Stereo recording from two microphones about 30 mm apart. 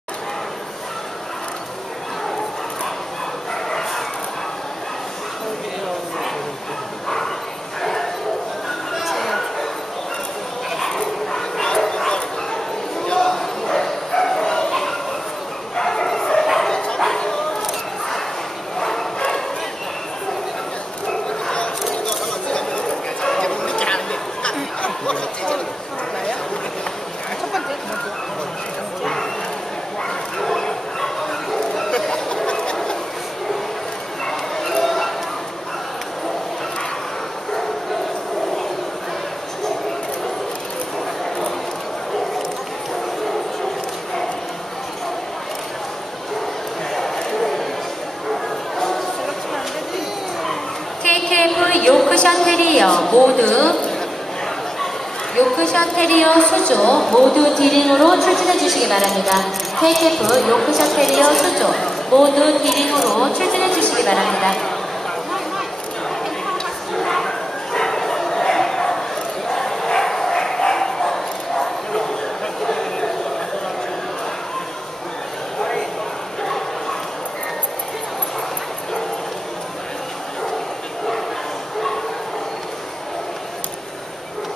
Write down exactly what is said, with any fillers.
케이케이에프 요크샤 테리어 모두 요크샤 테리어 수조 모두 디링으로 출진해 주시기 바랍니다. 케이케이에프 요크샤 테리어 수조 모두 디링으로 출진해 주시기 바랍니다.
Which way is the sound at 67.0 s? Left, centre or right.
Centre.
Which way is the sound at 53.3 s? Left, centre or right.
Left.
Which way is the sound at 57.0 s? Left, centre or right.
Centre.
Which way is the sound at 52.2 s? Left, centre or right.
Centre.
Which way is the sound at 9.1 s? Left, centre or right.
Centre.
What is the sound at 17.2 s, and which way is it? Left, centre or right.
Dog, left.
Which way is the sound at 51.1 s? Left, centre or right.
Left.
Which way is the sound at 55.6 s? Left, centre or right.
Left.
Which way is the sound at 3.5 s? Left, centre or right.
Centre.